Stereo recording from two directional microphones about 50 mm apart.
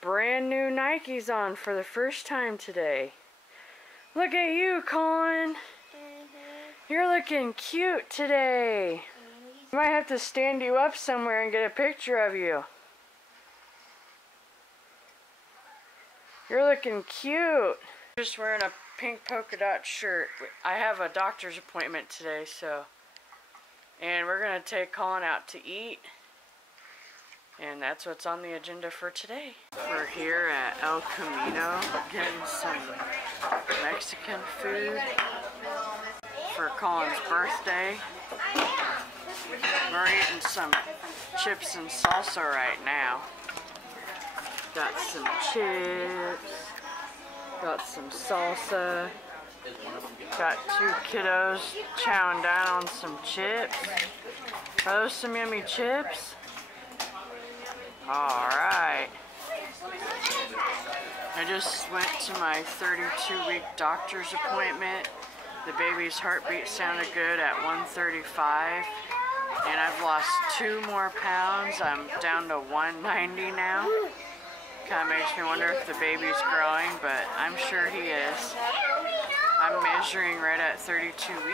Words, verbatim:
brand new Nikes on for the first time today. Look at you, Colin. Mm-hmm. You're looking cute today. Mm-hmm. I might have to stand you up somewhere and get a picture of you. You're looking cute. Just wearing a pink polka dot shirt. I have a doctor's appointment today, so. And we're going to take Colin out to eat. And that's what's on the agenda for today. We're here at El Camino getting some Mexican food for Colin's birthday. We're eating some chips and salsa right now. Got some chips, got some salsa, got two kiddos chowing down on some chips. Are those some yummy chips? Alright. I just went to my thirty-two week doctor's appointment. The baby's heartbeat sounded good at one thirty-five. And I've lost two more pounds. I'm down to one ninety now. Kind of makes me wonder if the baby's growing, but I'm sure he is. I'm measuring right at thirty-two weeks.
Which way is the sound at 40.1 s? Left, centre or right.
Centre.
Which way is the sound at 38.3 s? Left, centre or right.
Centre.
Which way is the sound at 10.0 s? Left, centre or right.
Centre.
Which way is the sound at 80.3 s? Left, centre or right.
Centre.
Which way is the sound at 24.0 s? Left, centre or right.
Centre.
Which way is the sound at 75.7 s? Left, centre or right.
Centre.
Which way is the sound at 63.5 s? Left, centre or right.
Centre.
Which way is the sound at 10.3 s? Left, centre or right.
Left.